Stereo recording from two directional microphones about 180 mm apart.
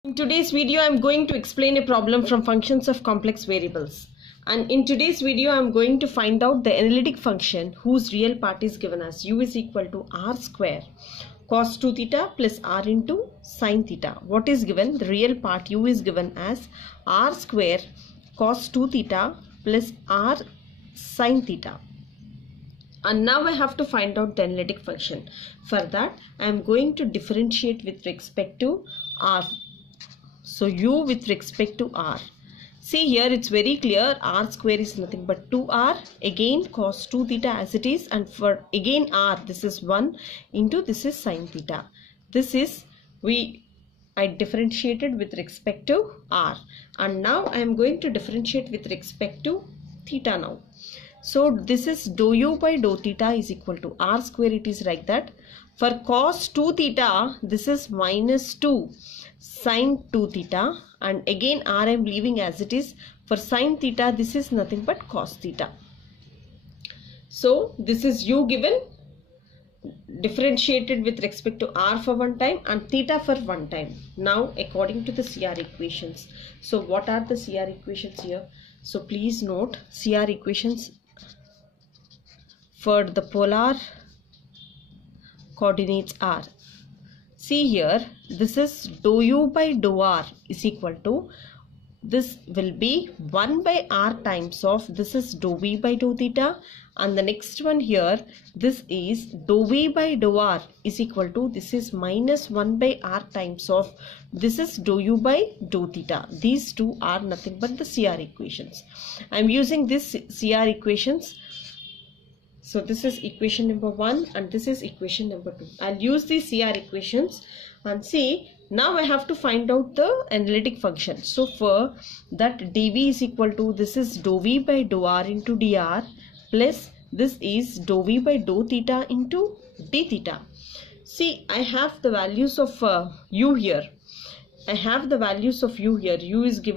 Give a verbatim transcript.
In today's video, I'm going to explain a problem from functions of complex variables. And in today's video, I'm going to find out the analytic function whose real part is given as u is equal to r square cos two theta plus r into sin theta. What is given? The real part u is given as r square cos two theta plus r sin theta. And now I have to find out the analytic function. For that, I am going to differentiate with respect to r. So u with respect to r. See here, it's very clear, r square is nothing but two r, again cos two theta as it is, and for again r, this is one into this is sin theta. This is, we I differentiated with respect to r, and now I am going to differentiate with respect to theta now. So this is dou u by dou theta is equal to r square, it is like that. For cos two theta, this is minus two sin two theta, and again r I am leaving as it is. For sin theta, this is nothing but cos theta. So this is u given, differentiated with respect to r for one time and theta for one time. Now according to the C R equations. So what are the C R equations here? So please note C R equations for the polar coordinates are. See here, this is dou u by dou r is equal to, this will be one by r times of, this is dou v by dou theta, and the next one here, this is dou v by dou r is equal to, this is minus one by r times of, this is dou u by dou theta. These two are nothing but the C R equations. I am using this C R equations. So this is equation number one and this is equation number two. I'll use these C R equations and see, now I have to find out the analytic function. So for that, dv is equal to, this is dou v by dou r into dr plus this is dou v by dou theta into d theta. See, I have the values of uh, u here. I have the values of u here. U is given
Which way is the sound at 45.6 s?
45° left (ahead or behind).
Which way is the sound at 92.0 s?
45° left (ahead or behind).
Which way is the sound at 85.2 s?
45° left (ahead or behind).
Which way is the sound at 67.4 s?
35° left (ahead or behind).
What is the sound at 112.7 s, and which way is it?
Speech, 35° left (ahead or behind).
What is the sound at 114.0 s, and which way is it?
A woman's voice, 40° left (ahead or behind).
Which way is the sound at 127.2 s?
40° left (ahead or behind).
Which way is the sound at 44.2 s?
50° left (ahead or behind).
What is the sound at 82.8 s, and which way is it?
Speech, 45° left (ahead or behind).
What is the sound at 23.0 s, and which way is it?
A woman's voice, 25° left (ahead or behind).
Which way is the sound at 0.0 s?
25° left (ahead or behind).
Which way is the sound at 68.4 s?
35° left (ahead or behind).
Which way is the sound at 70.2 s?
35° left (ahead or behind).